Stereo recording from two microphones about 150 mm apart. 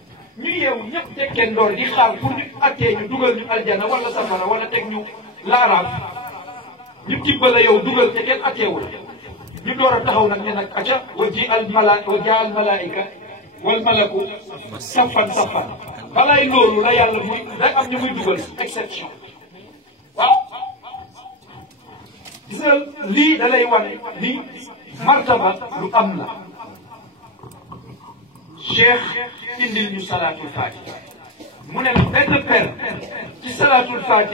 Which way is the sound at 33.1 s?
30° left (ahead or behind).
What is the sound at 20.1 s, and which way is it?
Bird, 35° left (ahead or behind).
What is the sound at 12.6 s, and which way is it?
A man's voice, 50° left (ahead or behind).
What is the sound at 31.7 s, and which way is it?
A man's voice, 35° left (ahead or behind).